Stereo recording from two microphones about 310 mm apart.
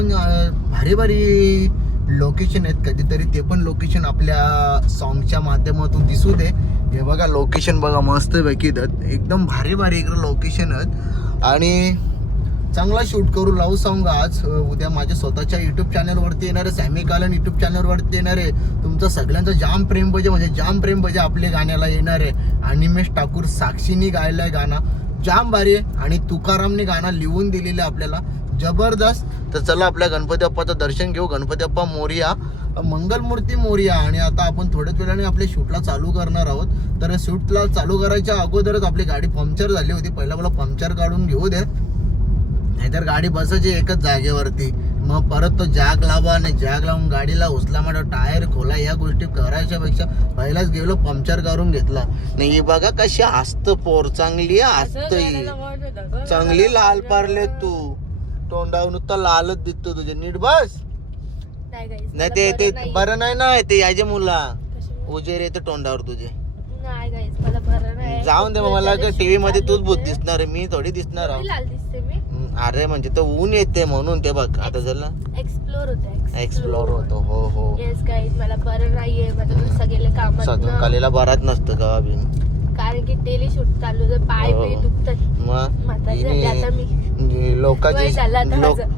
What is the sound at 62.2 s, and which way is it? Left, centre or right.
Speech, right.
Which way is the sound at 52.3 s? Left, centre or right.
Right.